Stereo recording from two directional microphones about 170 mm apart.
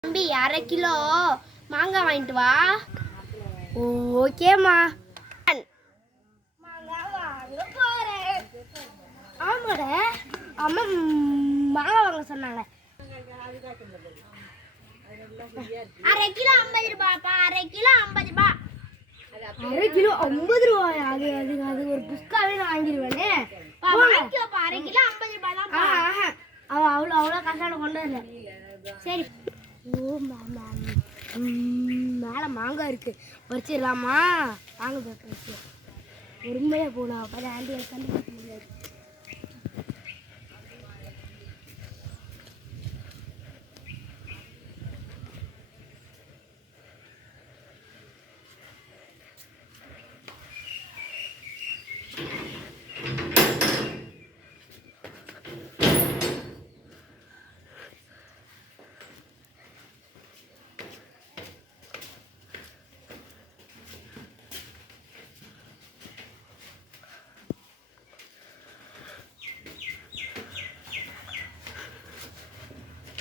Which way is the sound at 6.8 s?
10° right (ahead or behind).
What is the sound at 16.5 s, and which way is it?
A child's voice, 50° right (ahead or behind).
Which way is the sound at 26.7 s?
Centre (ahead or behind).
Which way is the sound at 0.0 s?
5° right (ahead or behind).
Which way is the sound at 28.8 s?
40° right (ahead or behind).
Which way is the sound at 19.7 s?
20° left (ahead or behind).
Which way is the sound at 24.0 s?
35° right (ahead or behind).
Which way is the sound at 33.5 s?
5° right (ahead or behind).